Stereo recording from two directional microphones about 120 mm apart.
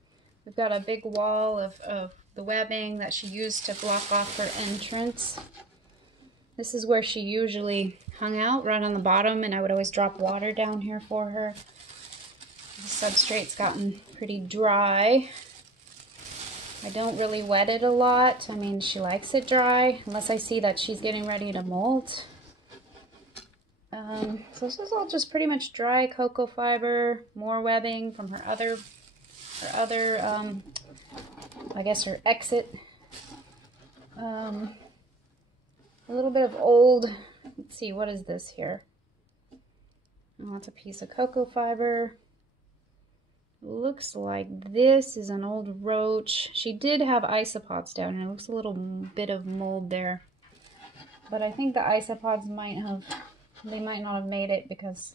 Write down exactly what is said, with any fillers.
We've got a big wall of, of the webbing that she used to block off her entrance. This is where she usually hung out, right on the bottom, and I would always drop water down here for her. The substrate's gotten pretty dry. I don't really wet it a lot. I mean, she likes it dry, unless I see that she's getting ready to molt. Um, so this is all just pretty much dry cocoa fiber, more webbing from her other, her other, um, I guess her exit. Um, a little bit of old, let's see, what is this here? Oh, that's a piece of cocoa fiber. Looks like this is an old roach. She did have isopods down here. It looks a little bit of mold there. But I think the isopods might have, they might not have made it because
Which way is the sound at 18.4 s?
45° right (ahead or behind).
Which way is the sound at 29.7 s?
65° right (ahead or behind).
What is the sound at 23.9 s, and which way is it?
Speech, 35° right (ahead or behind).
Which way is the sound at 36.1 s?
40° right (ahead or behind).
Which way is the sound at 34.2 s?
40° right (ahead or behind).